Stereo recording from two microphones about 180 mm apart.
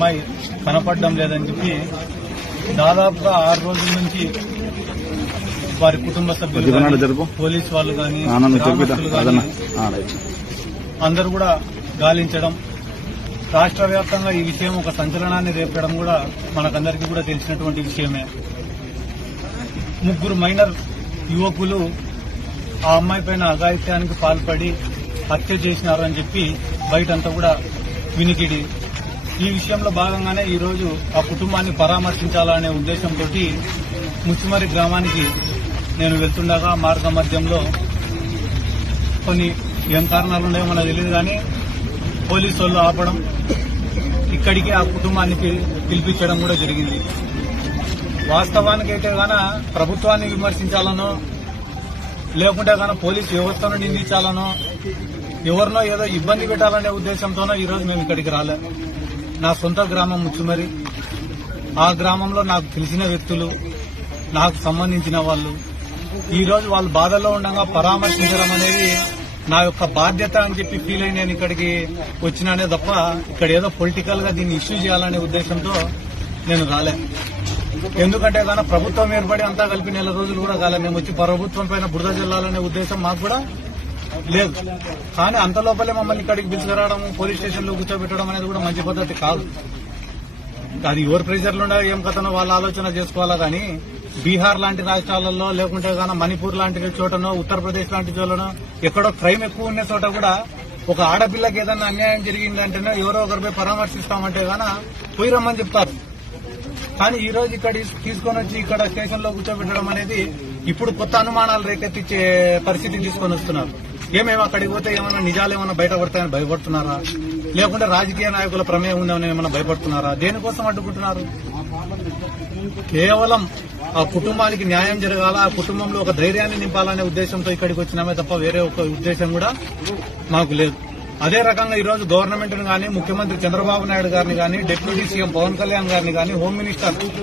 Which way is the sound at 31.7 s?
5° right (ahead or behind).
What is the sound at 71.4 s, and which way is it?
A man's voice, centre (ahead or behind).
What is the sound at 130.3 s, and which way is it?
A man's voice, centre (ahead or behind).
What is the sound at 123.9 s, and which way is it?
A man's voice, centre (ahead or behind).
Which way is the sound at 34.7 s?
5° right (ahead or behind).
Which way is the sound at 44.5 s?
Centre (ahead or behind).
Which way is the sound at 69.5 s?
10° right (ahead or behind).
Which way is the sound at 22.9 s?
10° right (ahead or behind).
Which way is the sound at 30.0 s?
Centre (ahead or behind).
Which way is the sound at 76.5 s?
5° right (ahead or behind).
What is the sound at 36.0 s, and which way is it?
A man's voice, 5° right (ahead or behind).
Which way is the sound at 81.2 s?
5° right (ahead or behind).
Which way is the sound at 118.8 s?
Centre (ahead or behind).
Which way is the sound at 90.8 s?
5° right (ahead or behind).